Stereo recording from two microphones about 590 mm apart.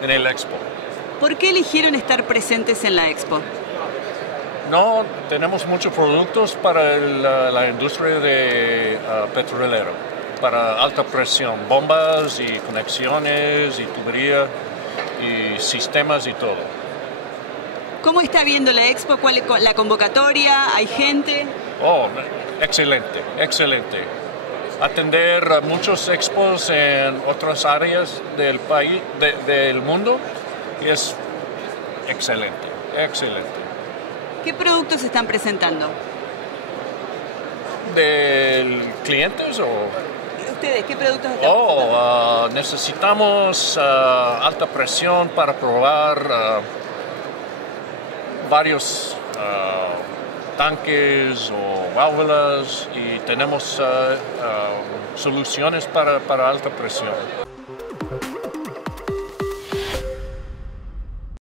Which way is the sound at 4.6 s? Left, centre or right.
Left.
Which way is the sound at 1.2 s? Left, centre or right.
Left.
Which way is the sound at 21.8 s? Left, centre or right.
Left.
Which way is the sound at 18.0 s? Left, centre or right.
Left.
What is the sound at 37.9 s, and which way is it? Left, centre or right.
Speech, left.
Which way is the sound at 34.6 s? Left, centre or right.
Left.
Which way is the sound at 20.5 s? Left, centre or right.
Left.